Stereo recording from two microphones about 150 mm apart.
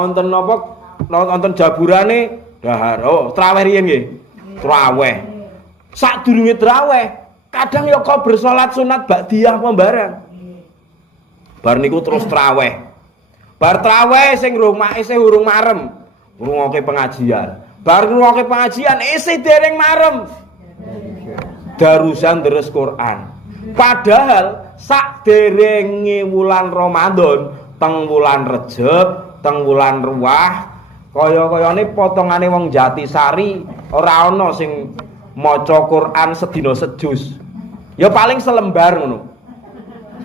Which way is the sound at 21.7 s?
45° left (ahead or behind).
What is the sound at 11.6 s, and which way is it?
A man's voice, 50° left (ahead or behind).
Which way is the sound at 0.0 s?
40° left (ahead or behind).